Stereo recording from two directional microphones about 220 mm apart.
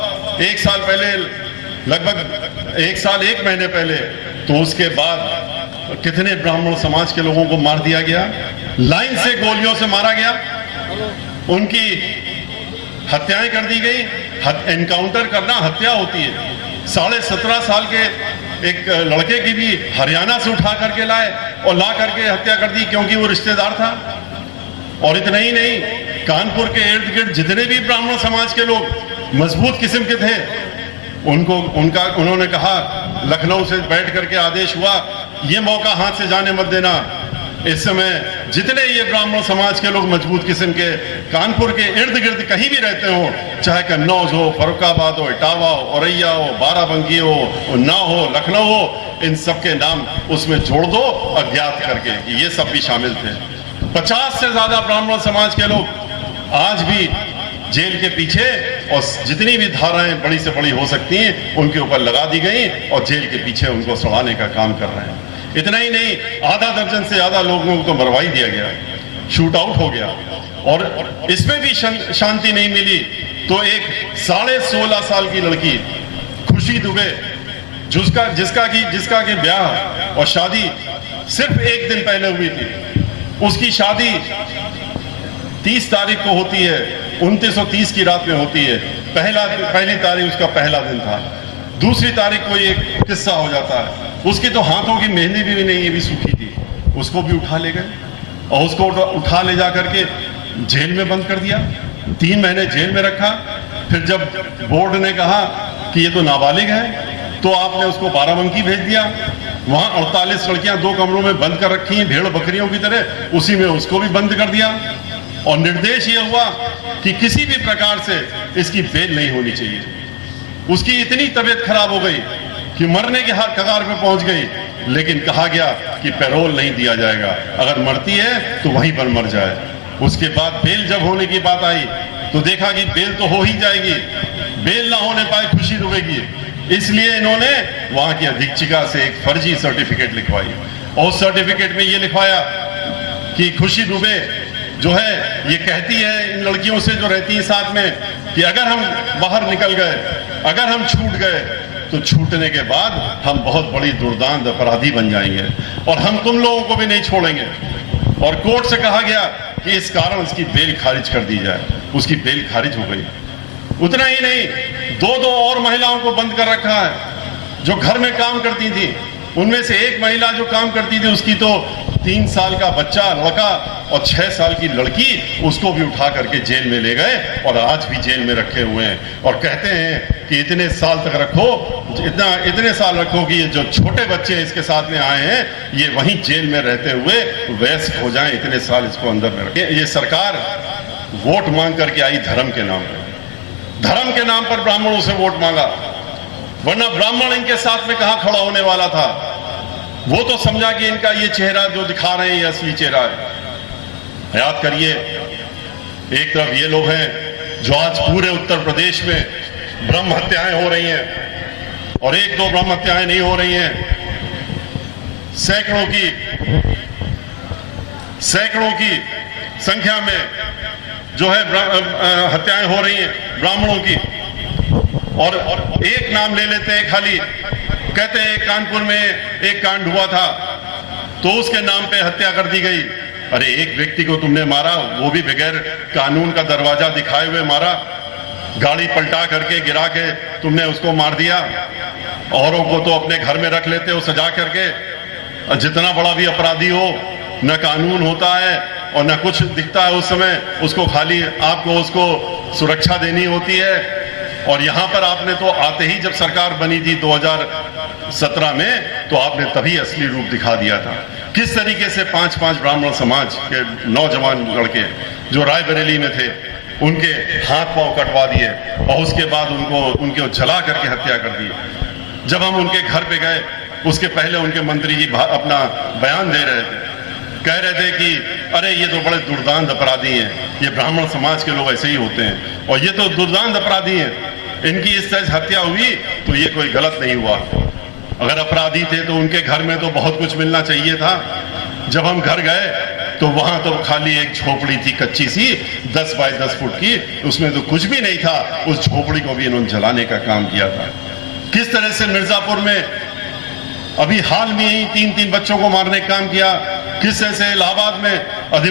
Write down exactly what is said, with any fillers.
एक साल पहले, लगभग एक साल एक महीने पहले, तो उसके बाद कितने ब्राह्मण समाज के लोगों को मार दिया गया, लाइन से गोलियों से मारा गया, उनकी हत्याएं कर दी गई। एनकाउंटर करना हत्या होती है। साढ़े सत्रह साल के एक लड़के की भी हरियाणा से उठा करके लाए और ला करके हत्या कर दी क्योंकि वो रिश्तेदार था। और इतना ही नहीं, कानपुर के इर्द गिर्द जितने भी ब्राह्मण समाज के लोग मजबूत किस्म के थे, उनको उनका उन्होंने कहा, लखनऊ से बैठ करके आदेश हुआ, ये मौका हाथ से जाने मत देना। इस समय जितने ये ब्राह्मण समाज के लोग मजबूत किस्म के कानपुर के इर्द गिर्द कहीं भी रहते हो, चाहे कन्नौज हो, फरुखाबाद हो, इटावा हो, औरैया हो, बाराबंकी हो, उन्नाव हो, लखनऊ हो, इन सबके नाम उसमें जोड़ दो अज्ञात करके, ये सब भी शामिल थे। पचास से ज्यादा ब्राह्मण समाज के लोग आज भी जेल के पीछे, और जितनी भी धाराएं बड़ी से बड़ी हो सकती हैं उनके ऊपर लगा दी गई और जेल के पीछे उनको सड़ाने का काम कर रहे हैं। इतना ही नहीं, आधा दर्जन से ज्यादा लोगों को तो मरवाई दिया गया, शूट आउट हो गया। और इसमें भी शांति नहीं मिली तो एक साढ़े सोलह साल की लड़की खुशी दुबे, जिसका जिसका की जिसका की ब्याह और शादी सिर्फ एक दिन पहले हुई थी, उसकी शादी तीस तारीख को होती है, उनतीस सौ तीस की रात में होती है। पहला पहली तारीख उसका पहला दिन था, दूसरी तारीख को एक किस्सा हो जाता है, उसकी तो हाथों की मेहंदी भी नहीं, ये भी सूखी थी, उसको भी उठा ले गए और उसको उठा ले जा करके जेल में बंद कर दिया, तीन महीने जेल में रखा। फिर जब बोर्ड ने कहा कि ये तो नाबालिग है, तो आपने उसको बाराबंकी भेज दिया। वहां अड़तालीस लड़कियां दो कमरों में बंद कर रखी हैं भेड़ बकरियों की तरह, उसी में उसको भी बंद कर दिया। और निर्देश ये हुआ कि किसी भी प्रकार से इसकी बेल नहीं होनी चाहिए। उसकी इतनी तबीयत खराब हो गई कि मरने के कगार पे पहुंच गई, लेकिन कहा गया कि पैरोल नहीं दिया जाएगा, अगर मरती है तो वहीं पर मर जाए। उसके बाद बेल जब होने की बात आई तो देखा कि बेल तो हो ही जाएगी, बेल ना होने पाए खुशी रुकेगी, इसलिए इन्होंने वहां की अधीक्षिका से एक फर्जी सर्टिफिकेट लिखवाई और उस सर्टिफिकेट में ये लिखवाया कि खुशी दुबे जो है ये कहती है इन लड़कियों से जो रहती है साथ में कि अगर हम बाहर निकल गए, अगर हम छूट गए, तो छूटने के बाद हम बहुत बड़ी दुर्दांत अपराधी बन जाएंगे और हम तुम लोगों को भी नहीं छोड़ेंगे। और कोर्ट से कहा गया कि इस कारण उसकी बेल खारिज कर दी जाए। उसकी बेल खारिज हो गई। उतना ही नहीं, दो दो और महिलाओं को बंद कर रखा है जो घर में काम करती थी। उनमें से एक महिला जो काम करती थी उसकी तो तीन साल का बच्चा लड़का और छह साल की लड़की उसको भी उठा करके जेल में ले गए और आज भी जेल में रखे हुए हैं और कहते हैं कि इतने साल तक रखो, इतना इतने साल रखो कि ये जो छोटे बच्चे इसके साथ में आए हैं ये वहीं जेल में रहते हुए वयस्क हो जाएं, इतने साल इसको अंदर में रखें। ये सरकार वोट मांग करके आई धर्म के नाम पर, धर्म के नाम पर ब्राह्मणों से वोट मांगा, वरना ब्राह्मण इनके साथ में कहां खड़ा होने वाला था। वो तो समझा कि इनका ये चेहरा जो दिखा रहे हैं ये असली चेहरा है। याद करिए, एक तरफ ये लोग हैं जो आज पूरे उत्तर प्रदेश में ब्रह्म हत्याएं हो रही हैं और एक दो ब्रह्म हत्याएं नहीं हो रही हैं, सैकड़ों की सैकड़ों की संख्या में जो है हत्याएं हो रही हैं ब्राह्मणों की। और एक नाम ले लेते हैं खाली, कहते हैं कानपुर में एक कांड हुआ था तो उसके नाम पे हत्या कर दी गई। अरे एक व्यक्ति को तुमने मारा, वो भी बगैर कानून का दरवाजा दिखाए हुए मारा, गाड़ी पलटा करके गिरा के तुमने उसको मार दिया। औरों को तो अपने घर में रख लेते हो सजा करके, जितना बड़ा भी अपराधी हो न कानून होता है और न कुछ दिखता है उस समय, उसको खाली आपको उसको सुरक्षा देनी होती है। और यहां पर आपने तो आते ही जब सरकार बनी थी दो हज़ार सत्रह में तो आपने तभी असली रूप दिखा दिया था। किस तरीके से पांच पांच ब्राह्मण समाज के नौजवान लड़के जो रायबरेली में थे उनके हाथ पांव कटवा दिए और उसके बाद उनको उनको जला करके हत्या कर दी। जब हम उनके घर पे गए उसके पहले उनके मंत्री जी अपना बयान दे रहे थे, कह रहे थे कि अरे ये तो बड़े दुर्दांत अपराधी हैं, ये ब्राह्मण समाज के लोग ऐसे ही होते हैं और ये तो दुर्दांत अपराधी हैं, इनकी इस तरह से हत्या हुई तो ये कोई गलत नहीं हुआ। अगर अपराधी थे तो उनके घर में तो बहुत कुछ मिलना चाहिए था। जब हम घर गए तो वहां तो खाली एक झोपड़ी थी कच्ची सी दस बाय दस फुट की, उसमें तो कुछ भी नहीं था। उस झोपड़ी को भी इन्होंने जलाने का काम किया था। किस तरह से मिर्जापुर में अभी हाल में ही तीन तीन बच्चों को मारने का काम किया, किस तरह से इलाहाबाद में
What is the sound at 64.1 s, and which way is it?
A man's voice, 15° left (ahead or behind).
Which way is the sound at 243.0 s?
15° left (ahead or behind).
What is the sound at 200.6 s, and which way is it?
A man's voice, 15° left (ahead or behind).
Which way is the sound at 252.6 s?
10° left (ahead or behind).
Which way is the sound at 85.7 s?
15° left (ahead or behind).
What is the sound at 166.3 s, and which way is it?
A man's voice, 15° left (ahead or behind).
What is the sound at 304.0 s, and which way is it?
A man's voice, 15° left (ahead or behind).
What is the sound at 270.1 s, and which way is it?
A man's voice, 15° left (ahead or behind).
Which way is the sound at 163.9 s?
15° left (ahead or behind).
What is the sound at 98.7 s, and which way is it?
A man's voice, 30° left (ahead or behind).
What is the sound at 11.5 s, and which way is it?
A man's voice, 10° left (ahead or behind).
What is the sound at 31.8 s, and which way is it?
A man's voice, 15° left (ahead or behind).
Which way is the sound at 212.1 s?
15° left (ahead or behind).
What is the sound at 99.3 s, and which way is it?
A man's voice, 15° left (ahead or behind).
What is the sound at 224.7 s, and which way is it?
Vehicle, 35° left (ahead or behind).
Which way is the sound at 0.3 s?
10° left (ahead or behind).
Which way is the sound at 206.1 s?
15° left (ahead or behind).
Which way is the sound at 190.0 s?
15° left (ahead or behind).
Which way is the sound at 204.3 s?
15° left (ahead or behind).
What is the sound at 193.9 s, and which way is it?
A man's voice, 15° left (ahead or behind).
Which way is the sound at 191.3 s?
15° left (ahead or behind).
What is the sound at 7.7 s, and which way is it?
A man's voice, 15° left (ahead or behind).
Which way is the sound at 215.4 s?
15° left (ahead or behind).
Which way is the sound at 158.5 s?
15° left (ahead or behind).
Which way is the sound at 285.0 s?
15° left (ahead or behind).